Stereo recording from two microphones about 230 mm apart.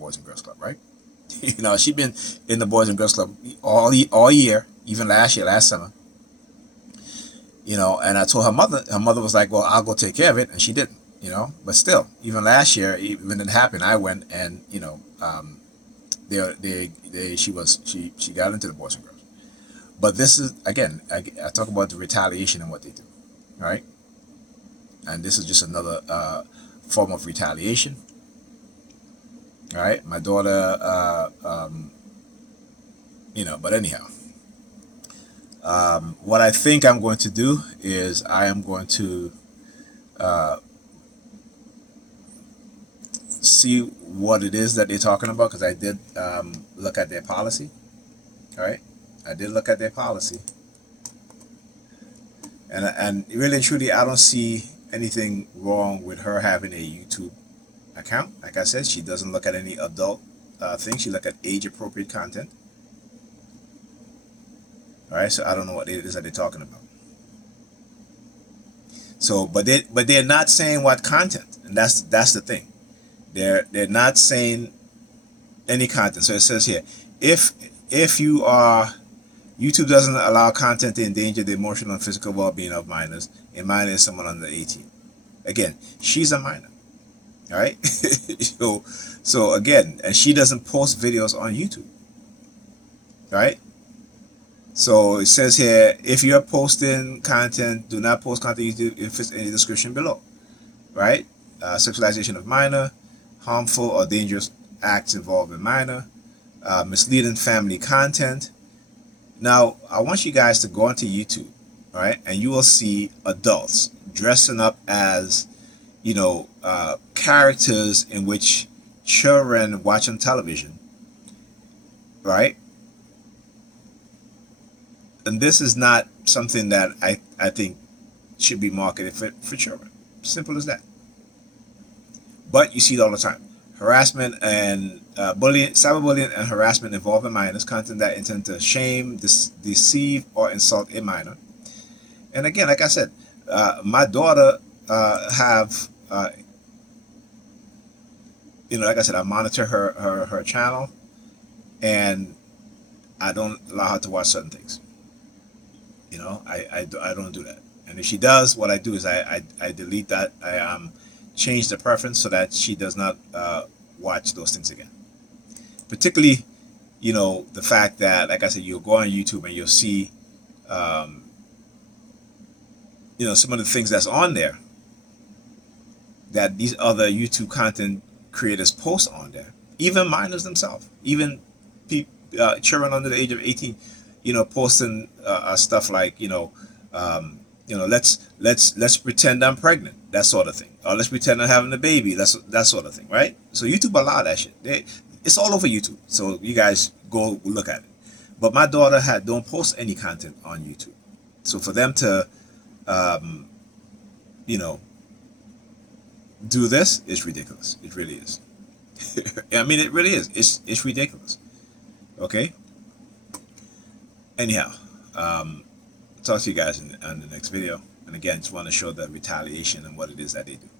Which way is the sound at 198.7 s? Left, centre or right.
Centre.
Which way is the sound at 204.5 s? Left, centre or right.
Centre.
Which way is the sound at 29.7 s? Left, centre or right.
Left.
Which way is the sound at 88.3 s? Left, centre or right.
Centre.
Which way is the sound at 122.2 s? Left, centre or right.
Centre.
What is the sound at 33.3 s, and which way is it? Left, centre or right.
Speech, left.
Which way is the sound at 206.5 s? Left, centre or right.
Centre.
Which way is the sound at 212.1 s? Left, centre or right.
Left.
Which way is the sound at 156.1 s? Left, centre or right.
Centre.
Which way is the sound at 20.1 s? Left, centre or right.
Centre.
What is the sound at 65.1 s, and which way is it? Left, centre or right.
Speech, centre.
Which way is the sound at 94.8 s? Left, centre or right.
Centre.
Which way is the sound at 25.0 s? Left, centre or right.
Centre.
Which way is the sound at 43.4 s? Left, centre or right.
Left.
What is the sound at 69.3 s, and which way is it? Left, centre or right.
A man's voice, centre.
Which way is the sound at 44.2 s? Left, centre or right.
Centre.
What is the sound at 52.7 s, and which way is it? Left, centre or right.
Speech, centre.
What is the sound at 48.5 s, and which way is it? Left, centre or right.
Speech, centre.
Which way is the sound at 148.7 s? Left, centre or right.
Centre.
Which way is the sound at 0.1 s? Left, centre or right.
Centre.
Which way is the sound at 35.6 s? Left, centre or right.
Centre.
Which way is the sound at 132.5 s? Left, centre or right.
Centre.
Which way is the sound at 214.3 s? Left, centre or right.
Left.